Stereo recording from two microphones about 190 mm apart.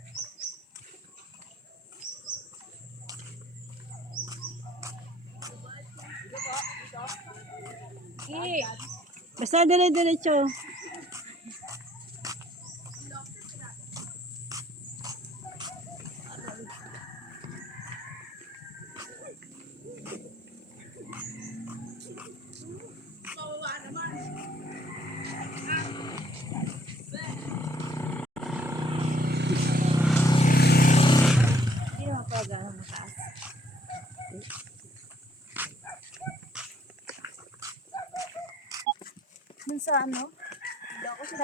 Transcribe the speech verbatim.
Basta dire-diretso. Sa ano? Hindi ako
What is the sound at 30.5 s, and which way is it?
Vehicle, 55° left (ahead or behind).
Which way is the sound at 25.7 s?
50° right (ahead or behind).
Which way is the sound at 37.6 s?
15° right (ahead or behind).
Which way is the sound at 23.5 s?
60° right (ahead or behind).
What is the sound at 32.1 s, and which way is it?
Snake, 35° right (ahead or behind).